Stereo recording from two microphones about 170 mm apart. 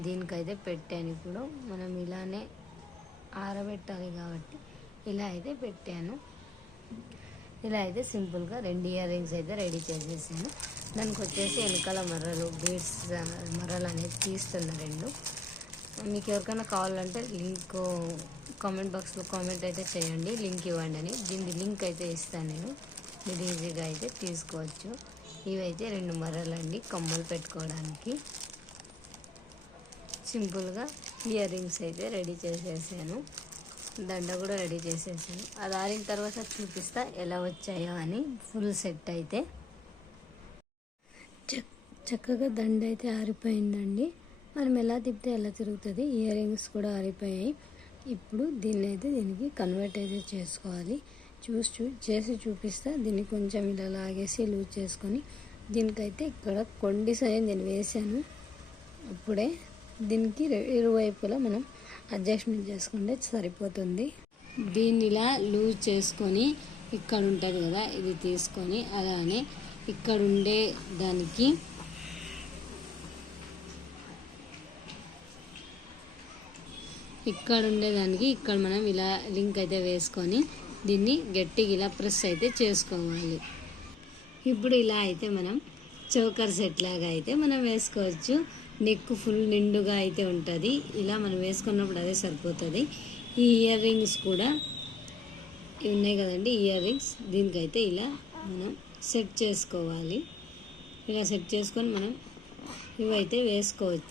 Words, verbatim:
దీనికైతే పెట్టాను. ఇప్పుడు మనం ఇలానే ఆరబెట్టాలి కాబట్టి ఇలా అయితే పెట్టాను. ఇలా అయితే సింపుల్గా రెండు ఇయర్ రింగ్స్ అయితే రెడీ చేసేసాను. దానికి వచ్చేసి వెనకాల మర్రలు బీడ్స్ మర్రలు అనేది తీస్తున్నా రెండు. మీకు ఎవరికైనా కావాలంటే లింక్ కామెంట్ బాక్స్లో కామెంట్ అయితే చేయండి, లింక్ ఇవ్వండి అని. దీని లింక్ అయితే ఇస్తాను నేను, మీరు ఈజీగా అయితే తీసుకోవచ్చు. ఇవైతే రెండు మర్రలు అండి కమ్మలు పెట్టుకోవడానికి. సింపుల్గా ఇయర్ రింగ్స్ అయితే రెడీ చేసేసాను, దండ కూడా రెడీ చేసేసాను. అది ఆరిన తర్వాత చూపిస్తా ఎలా వచ్చాయో అని. ఫుల్ సెట్ అయితే చక్కగా దండ అయితే ఆరిపోయిందండి. మనం ఎలా తిప్పితే ఎలా తిరుగుతుంది. ఇయర్ రింగ్స్ కూడా ఆరిపోయాయి. ఇప్పుడు దీన్ని అయితే దీనికి కన్వర్ట్ అయితే చేసుకోవాలి. చూసి చూ చేసి చూపిస్తా. దీన్ని కొంచెం ఇలా లాగేసి లూజ్ చేసుకొని దీనికైతే ఇక్కడ కొండి సైజ్ నేను వేసాను అప్పుడే. దీనికి ఇరువైపులా మనం అడ్జస్ట్మెంట్ చేసుకుంటే సరిపోతుంది. దీన్ని ఇలా లూజ్ చేసుకొని ఇక్కడ ఉంటుంది కదా ఇది తీసుకొని అలానే ఇక్కడ ఉండే దానికి ఇక్కడ ఉండేదానికి ఇక్కడ మనం ఇలా లింక్ అయితే వేసుకొని దీన్ని గట్టిగా ఇలా ప్రెస్ అయితే చేసుకోవాలి. ఇప్పుడు ఇలా అయితే మనం చోకర్ సెట్ లాగా అయితే మనం వేసుకోవచ్చు. నెక్ ఫుల్ నిండుగా అయితే ఉంటుంది. ఇలా మనం వేసుకున్నప్పుడు అదే సరిపోతుంది. ఈ ఇయర్ రింగ్స్ కూడా ఇవి ఉన్నాయి కదండి ఇయర్ రింగ్స్, దీనికైతే ఇలా మనం సెట్ చేసుకోవాలి. ఇలా సెట్ చేసుకొని మనం ఇవైతే వేసుకోవచ్చు.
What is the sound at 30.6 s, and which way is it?
Speech, 5° right (ahead or behind).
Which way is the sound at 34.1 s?
5° right (ahead or behind).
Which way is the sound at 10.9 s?
10° right (ahead or behind).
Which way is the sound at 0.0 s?
Centre (ahead or behind).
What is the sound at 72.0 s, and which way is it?
Vehicle, centre (ahead or behind).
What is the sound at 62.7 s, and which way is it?
A woman's voice, 5° left (ahead or behind).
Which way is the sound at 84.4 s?
40° left (ahead or behind).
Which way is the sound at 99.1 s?
40° left (ahead or behind).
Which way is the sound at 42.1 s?
10° left (ahead or behind).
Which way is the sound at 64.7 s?
45° left (ahead or behind).